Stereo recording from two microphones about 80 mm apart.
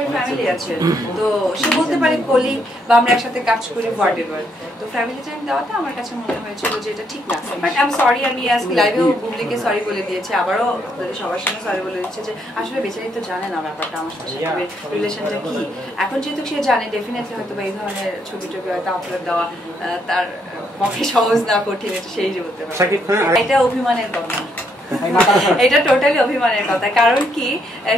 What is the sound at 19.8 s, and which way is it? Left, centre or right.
A woman's voice, centre.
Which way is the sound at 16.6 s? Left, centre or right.
Centre.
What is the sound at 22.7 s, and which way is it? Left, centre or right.
Speech, right.